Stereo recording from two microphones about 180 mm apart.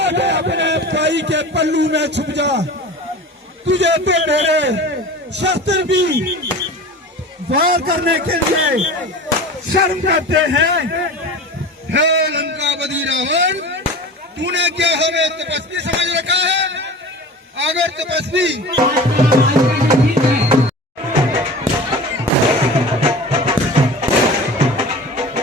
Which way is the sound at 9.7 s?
75° right (ahead or behind).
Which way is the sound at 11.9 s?
90° right.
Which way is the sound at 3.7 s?
80° right.